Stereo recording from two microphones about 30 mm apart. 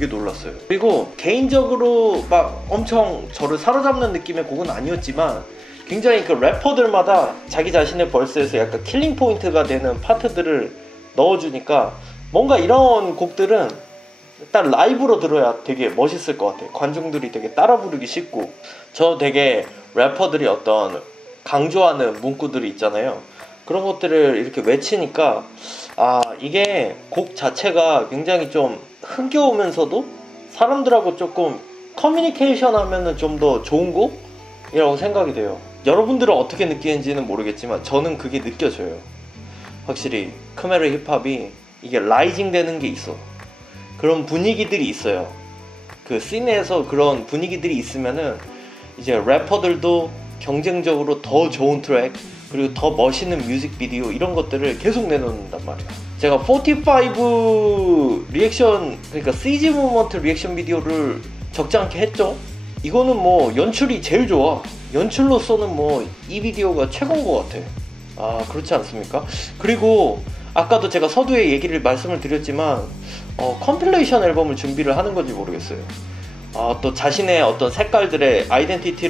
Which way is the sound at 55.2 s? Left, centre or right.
Centre.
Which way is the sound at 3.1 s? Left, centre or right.
Centre.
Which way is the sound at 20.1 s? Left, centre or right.
Centre.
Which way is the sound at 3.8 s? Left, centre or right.
Centre.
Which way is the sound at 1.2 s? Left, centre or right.
Right.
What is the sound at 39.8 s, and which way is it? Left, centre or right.
Speech, centre.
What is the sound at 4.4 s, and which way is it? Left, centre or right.
Speech, centre.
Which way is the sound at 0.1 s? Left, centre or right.
Centre.